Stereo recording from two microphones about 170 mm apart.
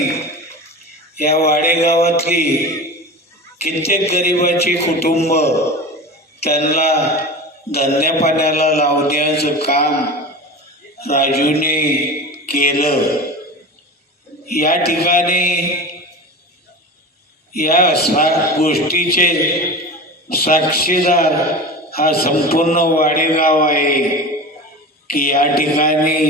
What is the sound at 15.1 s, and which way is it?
A man's voice, 60° left (ahead or behind).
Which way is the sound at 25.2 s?
55° left (ahead or behind).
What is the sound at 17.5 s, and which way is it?
A man's voice, 60° left (ahead or behind).